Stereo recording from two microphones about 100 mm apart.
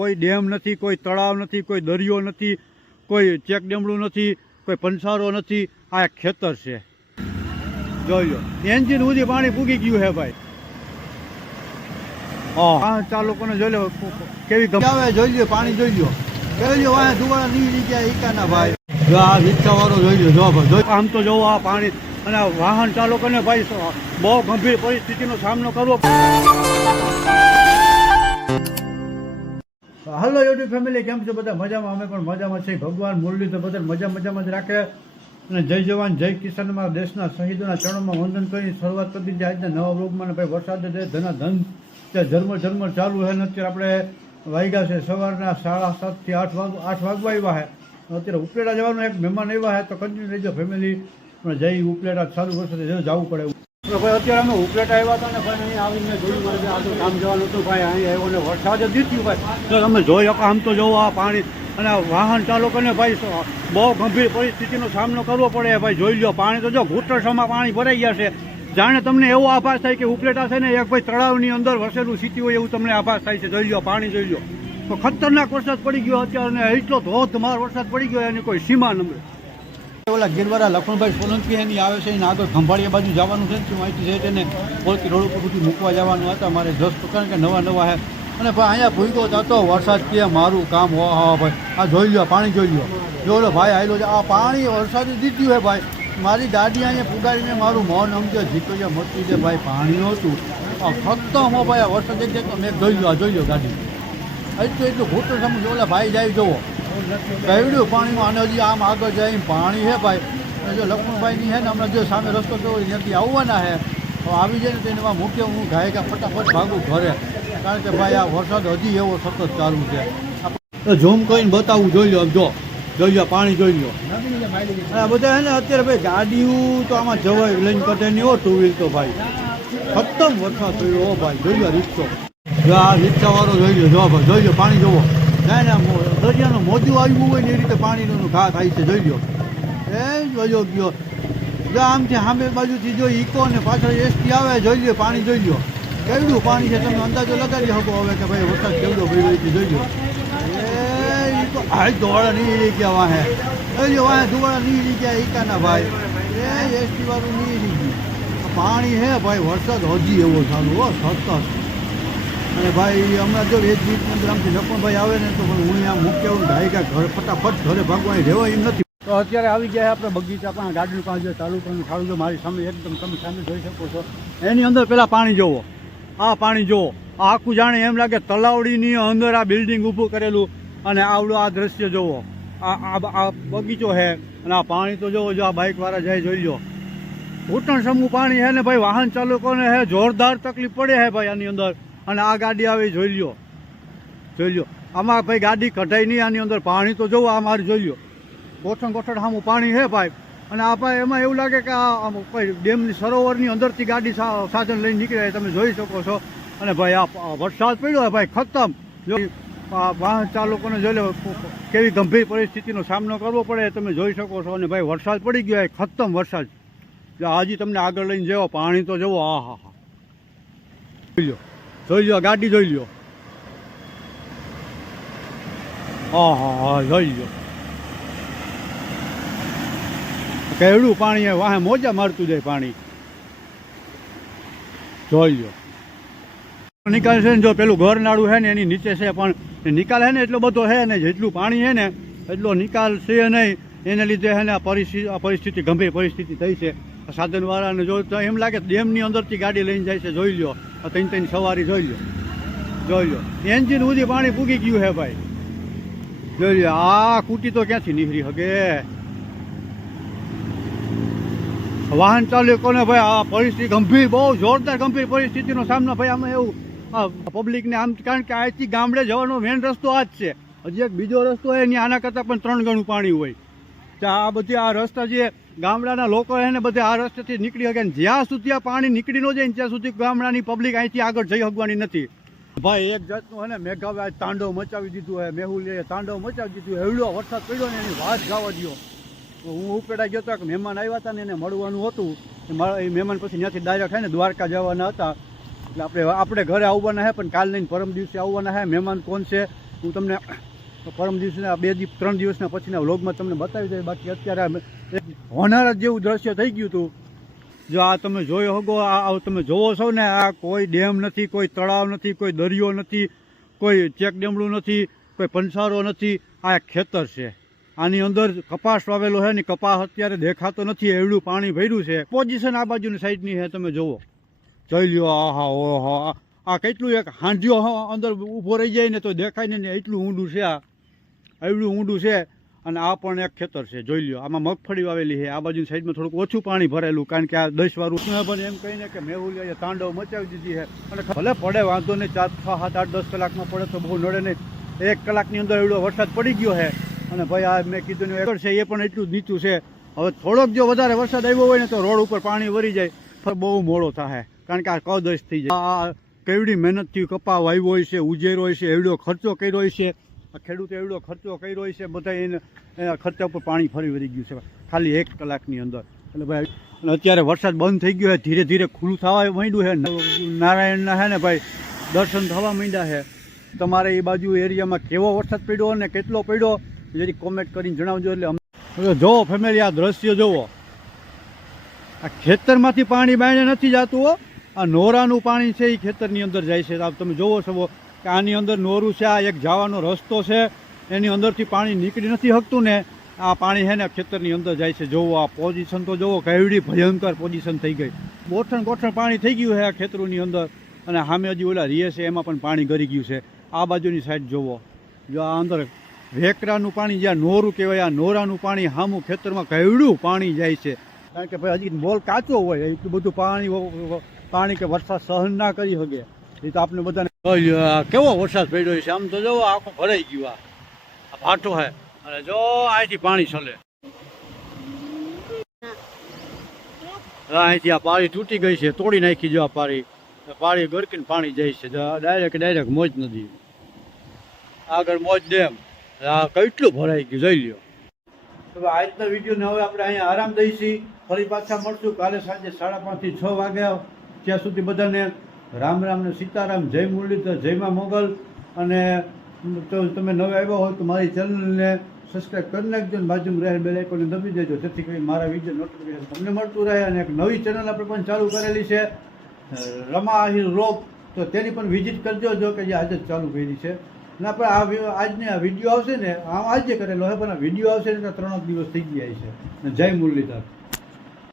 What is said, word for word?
કોઈ ડેમ નથી, કોઈ તળાવ નથી, કોઈ દરિયો નથી, કોઈ ચેક ડેમડું નથી, કોઈ પંસારો નથી. આ ખેતર છે. જોઈ લો એન્જિન સુધી પાણી પૂગી ગયું છે ભાઈ. હા ચાર લોકોને જોઈ લો કેવી ગમે જોઈ લો પાણી જોઈ લો જોઈ લો આ ધુવાળા નીકળી ગયા ઈકાના ભાઈ. જો આ રિક્ષા વાળો જોઈ લો જો ભાઈ આમ તો જોવો આ પાણી અને વાહન ચાલકોને ભાઈ બહુ ગંભીર પરિસ્થિતિનો સામનો કરવો. હલો યુટ્યુબ ફેમિલી, કેમ છે બધા? મજામાં? અમે પણ મજામાં છીએ. ભગવાન મુરલીધર બધા મજા મજામાં જ રાખે. અને જય જવાન જય કિસાનમાં દેશના શહીદોના ચરણોમાં વંદન કરી શરૂઆત કરી દીધી આજના નવા બ્લોગમાં. ભાઈ વરસાદ ધના ધન ઝરમર ઝરમર ચાલુ છે ને અત્યારે આપણે વાગ્યા છે સવારના સાડા સાતથી આઠ વાગ આઠ વાગવા આવ્યા છે. અત્યારે ઉપલેટા જવાનું એક મહેમાન આવ્યા છે તો કન્ટિન્યુ રહેજો ફેમિલી. જઈ ઉપલેટા ચાલુ વરસાદે જવું પડે ભાઈ. અત્યારે અમે ઉપલેટા આવ્યા હતા ને ભાઈ અહીં આવીને જોયું મારે આ કામ જવાનું હતું ભાઈ. અહીં આવ્યો ને વરસાદ દીધું ભાઈ. તો તમે જોઈ શકો આમ તો જોવો આ પાણી અને વાહન ચાલકોને ભાઈ બહુ ગંભીર પરિસ્થિતિનો સામનો કરવો પડે ભાઈ. જોઈ લો પાણી તો જો ઘૂંટણસમાં પાણી ભરાઈ ગયા છે. જાણે તમને એવો આભાસ થાય કે ઉપલેટા છે ને એક ભાઈ તળાવની અંદર વસેલું સિટી હોય એવું તમને આભાસ થાય છે. જોઈ લો પાણી જોઈ લો તો ખતરનાક વરસાદ પડી ગયો અત્યારે. એટલો ધોધમાર વરસાદ પડી ગયો એની કોઈ સીમા નંબર. ઓલા ગીરવાળા લખણભાઈ સોલંકી એની આવે છે એને આગળ ખંભાળિયા બાજુ જવાનું છે ને માહિતી છે તેને પોલકી રોડ ઉપર સુધી મૂકવા જવાનું હતા મારે દસ કારણ કે નવા નવા છે. અને ભાઈ અહીંયા ભૂગો જતો વરસાદ કે મારું કામ હો હા ભાઈ. આ જોઈ લો પાણી જોઈ લો જો લો ભાઈ આવેલો છે આ પાણી વરસાદી દીધું છે ભાઈ. મારી દાદી અહીંયા પુગાડીને મારું મોન સમજો જીતો મચી છે ભાઈ. પાણી હતું આ ખતમ હો ભાઈ. આ વરસાદ એક તો મેં જોઈ લો જોઈ લો ગાડી એટલું એટલું ઘૂંટણ સમજ ઓલા ભાઈ જાય જોવો કહેડ્યું પાણીમાં. અને હજી આમ આગળ જાય પાણી છે ભાઈ. અને જો લક્ષ્મણભાઈની છે ને હમણાં જો સામે રસ્તો તો ત્યાંથી આવવાના છે તો આવી જાય ને તેને મૂક્યો હું ગાય કે ફટાફટ ભાગું ઘરે. કારણ કે ભાઈ આ વરસાદ હજી એવો સતત ચાલુ છે. તો ઝૂમ કરીને બતાવવું જોઈ લો જો જોઈ લો પાણી જોઈ લો. આ બધા છે ને અત્યારે ભાઈ ગાડીઓ તો આમાં જવાય લઈને કટે નહીં હો ટુ વ્હીલ તો ભાઈ. ખતમ વરસાદ થયો હો ભાઈ. જોઈ લો રિક્ષો જો આ રિક્ષા વાળો જોઈ લો જો ભાઈ જોઈ લો પાણી જોવો જાય ને દરિયાનું મોજું આવ્યું હોય ને એ રીતે પાણીનું ઘા થાય છે. જોઈ લો એ જોયો ગયો જો આમથી સામે બાજુથી જો ઈકો ને પાછળ એસટી આવે જોઈ લો પાણી જોઈ લો કેવડું પાણી છે. તમે અંદાજો લગાડી શકો હવે કે ભાઈ વરસાદ કેવડો પડ્યો છે. જોઈ લો એ ઈકો આ ધોવાળા નીકળી ગયા વાહે જોઈ લો વાહે ધોવાળા નીકળી ગયા ઈકાના ભાઈ. એ એસટી વાળું નીકળી ગયું પાણી હે ભાઈ. વરસાદ હજી એવો ચાલુ હો સતત. અને ભાઈ હમણાં જો એક વીક અંદર આમથી લખણભાઈ આવે ને તો હું અહીંયા મૂક્યા હું ગાય ગયા ઘર ફટાફટ ઘરે ભાગવા રહેવા એમ નથી. તો અત્યારે આવી ગયા આપણે બગીચા પણ ગાડીનું કામ જે ચાલુ કરવાનું ખાડું જો મારી સામે એકદમ તમે સામે જોઈ શકો છો. એની અંદર પેલા પાણી જોવો આ પાણી જોવો આ આખું જાણે એમ લાગે તલાવડીની અંદર આ બિલ્ડિંગ ઊભું કરેલું. અને આવડું આ દ્રશ્ય જોવો આ આ બગીચો છે અને આ પાણી તો જોવો જો આ બાઇકવાળા જાય જોઈ લો ઘૂંટણ સમૂહ પાણી છે ને ભાઈ. વાહન ચાલકોને હે જોરદાર તકલીફ પડે છે ભાઈ આની અંદર. અને આ ગાડી આવી જોઈ લો જોઈ લો આમાં ભાઈ ગાડી કઢાઈ નહીં આની અંદર. પાણી તો જોવો આ મારી જોઈ લો ગોઠણ ગોઠણ સામું પાણી છે ભાઈ. અને આ ભાઈ એમાં એવું લાગે કે આ કોઈ ડેમની સરોવરની અંદરથી ગાડી સાધન લઈને નીકળે તમે જોઈ શકો છો. અને ભાઈ આ વરસાદ પડ્યો ભાઈ ખતમ. જો વાહન ચાલકોને જોઈ લો કેવી ગંભીર પરિસ્થિતિનો સામનો કરવો પડે તમે જોઈ શકો છો. અને ભાઈ વરસાદ પડી ગયો ખતમ વરસાદ. હજી તમને આગળ લઈને જેવો પાણી તો જુઓ આ હા હા જોઈ લો જોઈ લો ગાડી જોઈ લો હા હા હા જોઈ લો કેવડું પાણી વાહે મોજા મારતું જાય પાણી જોઈ લો. નિકાલ છે ને જો પેલું ઘર નાળું છે ને એની નીચે છે, પણ નિકાલ છે ને એટલો બધો છે ને જેટલું પાણી છે ને એટલો નિકાલ છે નહીં, એને લીધે છે ને આ પરિસ્થિતિ પરિસ્થિતિ ગંભીર પરિસ્થિતિ થઈ છે સાધનવાળાને. જો તો એમ લાગે ડેમની અંદરથી ગાડી લઈને જાય છે, જોઈ લો ત્રણ ત્રણ સવારી જોઈ લો જોઈ લો એન્જિન સુધી પાણી પૂગી ગયું છે ભાઈ, જોઈ લો. આ કૂટી તો ક્યાંથી નીકળી શકે વાહન ચાલકોને ભાઈ. આ પરિસ્થિતિ ગંભીર, બહુ જોરદાર ગંભીર પરિસ્થિતિનો સામનો ભાઈ આમાં એવું પબ્લિકને આમ, કારણ કે આજથી ગામડે જવાનો મેઇન રસ્તો આ જ છે. હજી એક બીજો રસ્તો હોય ને આના કરતાં પણ ત્રણ ગણું પાણી હોય. તો આ બધી આ રસ્તા જે ગામડાના લોકો એને બધે આ રસ્તેથી નીકળી શકે, જ્યાં સુધી આ પાણી નીકળી ન જાય ત્યાં સુધી ગામડાની પબ્લિક અહીંથી આગળ જઈ શકવાની નથી ભાઈ. એક જાતનું હે ને મેઘાવે તાંડવ મચાવી દીધું હોય, મેહુલે તાંડવ મચાવી દીધું હોય. એવડો વરસાદ પડ્યો ને એની વાત ગાવા દો. હું ઉપેડા ગયો હતો, મહેમાન આવ્યા હતા ને એને મળવાનું હતું. એ મહેમાન પછી ત્યાંથી ડાયરેક્ટ હે ને દ્વારકા જવાના હતા, એટલે આપણે આપણે ઘરે આવવાના છે, પણ કાલ નહીં પરમ દિવસે આવવાના છે. મહેમાન કોણ છે હું તમને પરમ દિવસના બે દિવસ ત્રણ દિવસના પછીના વ્લોગમાં તમને બતાવી દઈએ. બાકી અત્યારે હોનારત જેવું દ્રશ્ય થઈ ગયું હતું. જો આ તમે જોઈ શકો, આ તમે જોવો છો ને, આ કોઈ ડેમ નથી, કોઈ તળાવ નથી, કોઈ દરિયો નથી, કોઈ ચેક ડેમડું નથી, કોઈ પંસારો નથી. આ એક ખેતર છે, આની અંદર કપાસ વાવેલો છે ને કપાસ અત્યારે દેખાતો નથી, એવડું પાણી ભર્યું છે. પોઝિશન આ બાજુની સાઈડની છે, તમે જુઓ જોઈ લ્યો. આહા ઓહો, આ કેટલું એક હાંડિયો અંદર ઊભો રહી જાય ને તો દેખાય ને એટલું ઊંડું છે, આ એવડું ઊંડું છે. અને આ પણ એક ખેતર છે, જોઈ લ્યો. આમાં મગફળી વાવેલી છે. આ બાજુની સાઈડમાં થોડુંક ઓછું પાણી ભરેલું, કારણ કે આ દસ વાળું પણ એમ કહીને કે મેહુલિયાએ તાંડવ મચાવી દીધી છે. અને ભલે પડે વાંધો નહીં, ચાર છ સાત આઠ દસ કલાકમાં પડે તો બહુ નડે નહીં. એક કલાકની અંદર એવડો વરસાદ પડી ગયો છે. અને ભાઈ આ મેં કીધું ને એકર છે એ પણ એટલું જ નીચું છે. હવે થોડોક જો વધારે વરસાદ આવ્યો હોય ને તો રોડ ઉપર પાણી વરી જાય, બહુ મોડો થાય, કારણ કે આ કદશ થઈ જાય. આ કેવડી મહેનતથી કપા વાવ્યો હોય છે, ઉજેરો હોય છે, એવડો ખર્ચો કર્યો હોય છે. ખેડૂતો એવડો ખર્ચો કર્યો હોય છે, બધા એને ખર્ચા ઉપર પાણી ફરી વળી ગયું છે ખાલી એક કલાકની અંદર. એટલે ભાઈ અને અત્યારે વરસાદ બંધ થઈ ગયો છે, ધીરે ધીરે ખુલ્લું થવા માંડ્યું છે. નારાયણના છે ને ભાઈ દર્શન થવા માંડ્યા છે. તમારે એ બાજુ એરિયામાં કેવો વરસાદ પડ્યો અને કેટલો પડ્યો જેથી કોમેન્ટ કરીને જણાવજો. એટલે જોવો ફેમિલી, આ દ્રશ્ય જોવો. આ ખેતરમાંથી પાણી બાયણે નથી જતું હો, આ નોરાનું પાણી છે એ ખેતરની અંદર જાય છે. તમે જોવો છો કે આની અંદર નોરું છે, આ એક જવાનો રસ્તો છે, એની અંદરથી પાણી નીકળી નથી શકતું ને આ પાણી છે ને ખેતરની અંદર જાય છે. જોવો આ પોઝિશન તો જોવો, કેવડી ભયંકર પોઝિશન થઈ ગઈ. ગોઠણ ગોઠણ પાણી થઈ ગયું છે આ ખેતરોની અંદર. અને સામે હજી ઓલા રીએ છે એમાં પણ પાણી ગરી ગયું છે. આ બાજુની સાઈડ જોવો, જો આ અંદર વેકરાનું પાણી, જ્યાં નોરું કહેવાય, આ નોરાનું પાણી સામું ખેતરમાં કેવડું પાણી જાય છે. કારણ કે ભાઈ હજી બોલ કાચો હોય, એટલું બધું પાણી પાણી કે વરસાદ સહન ના કરી શકે એ તો આપણે બધાને. કેવો વરસાદ પડ્યો છે, આમ તો જો આખું ભરાઈ ગયું. આ ભાટો છે અને જો અહીંથી પાણી ચલે, અહીંથી આ પાળી તૂટી ગઈ છે, તોડી નાખી. જો આ પાળી પાળી ગરકીને પાણી જાય છે ડાયરેક્ટ ડાયરેક્ટ મોજ નદી, આગળ મોજ ડેમ. આ કેટલું ભરાઈ ગયું જોઈ લ્યો. તો આજના વિડીયોને હવે આપણે અહીંયા આરામ દઈશી. ફરી પાછા મળશું કાલે સાંજે સાડા પાંચથી છ વાગ્યા. ત્યાં સુધી બધાને રામ રામ ને સીતારામ, જય મુરલીધર, જય મા મોગલ. અને તો તમે નવે આવ્યા હોય તો મારી ચેનલને સબસ્ક્રાઈબ કરી નાખજો અને બાજુમાં રહેલ બેલ આઇકોનને દબી દેજો, જેથી કરી મારા વિડીયો નોટિફિકેશન તમને મળતું રહે. અને એક નવી ચેનલ આપણે પણ ચાલુ કરેલી છે, રમા આહિર રોગ, તો તેની પણ વિઝિટ કરજો, જો કે જે આજે જ ચાલુ કરી છે. અને આપણે આ આજને આ વિડીયો આવશે ને, આમ આજે કરેલો હોય પણ આ વિડીયો આવશે ને ત્રણ દિવસ થઈ ગયા છે. જય મુરલીધર.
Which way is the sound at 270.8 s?
35° right (ahead or behind).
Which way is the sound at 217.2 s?
25° left (ahead or behind).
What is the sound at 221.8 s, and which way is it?
Speech, 25° left (ahead or behind).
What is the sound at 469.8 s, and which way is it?
A man's voice, 25° left (ahead or behind).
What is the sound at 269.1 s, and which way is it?
A man's voice, 15° right (ahead or behind).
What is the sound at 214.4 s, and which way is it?
Speech, 10° right (ahead or behind).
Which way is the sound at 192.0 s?
25° left (ahead or behind).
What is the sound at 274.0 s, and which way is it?
Speech, 35° left (ahead or behind).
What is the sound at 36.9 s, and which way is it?
A man's voice, 30° left (ahead or behind).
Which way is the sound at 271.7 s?
Centre (ahead or behind).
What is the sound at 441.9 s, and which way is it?
A man's voice, 15° left (ahead or behind).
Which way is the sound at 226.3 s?
10° left (ahead or behind).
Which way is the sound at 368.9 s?
30° left (ahead or behind).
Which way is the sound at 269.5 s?
Centre (ahead or behind).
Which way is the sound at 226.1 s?
20° left (ahead or behind).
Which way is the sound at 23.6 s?
20° left (ahead or behind).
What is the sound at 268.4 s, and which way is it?
Speech, 15° left (ahead or behind).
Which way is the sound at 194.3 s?
25° left (ahead or behind).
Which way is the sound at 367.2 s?
15° left (ahead or behind).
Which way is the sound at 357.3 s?
35° left (ahead or behind).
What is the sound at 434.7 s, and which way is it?
Speech, 5° left (ahead or behind).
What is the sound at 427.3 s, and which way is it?
A man's voice, 20° left (ahead or behind).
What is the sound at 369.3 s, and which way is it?
A man's voice, 20° left (ahead or behind).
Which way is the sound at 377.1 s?
25° left (ahead or behind).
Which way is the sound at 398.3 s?
15° right (ahead or behind).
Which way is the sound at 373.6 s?
25° left (ahead or behind).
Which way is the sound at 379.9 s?
5° left (ahead or behind).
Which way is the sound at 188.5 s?
15° left (ahead or behind).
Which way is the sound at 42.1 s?
20° left (ahead or behind).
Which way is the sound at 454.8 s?
35° left (ahead or behind).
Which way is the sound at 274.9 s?
15° left (ahead or behind).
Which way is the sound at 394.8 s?
10° left (ahead or behind).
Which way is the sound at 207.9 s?
25° left (ahead or behind).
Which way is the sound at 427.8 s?
10° left (ahead or behind).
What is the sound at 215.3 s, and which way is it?
Speech, 25° left (ahead or behind).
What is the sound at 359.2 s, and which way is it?
A man's voice, 20° left (ahead or behind).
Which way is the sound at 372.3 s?
5° right (ahead or behind).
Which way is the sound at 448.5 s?
25° left (ahead or behind).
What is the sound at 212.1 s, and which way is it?
Speech, 15° left (ahead or behind).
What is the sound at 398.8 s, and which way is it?
Speech, 10° left (ahead or behind).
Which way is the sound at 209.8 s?
25° left (ahead or behind).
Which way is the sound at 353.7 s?
25° left (ahead or behind).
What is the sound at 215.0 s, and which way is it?
Speech, 10° left (ahead or behind).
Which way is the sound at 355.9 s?
25° left (ahead or behind).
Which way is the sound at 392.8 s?
10° left (ahead or behind).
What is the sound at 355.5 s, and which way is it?
Speech, 45° left (ahead or behind).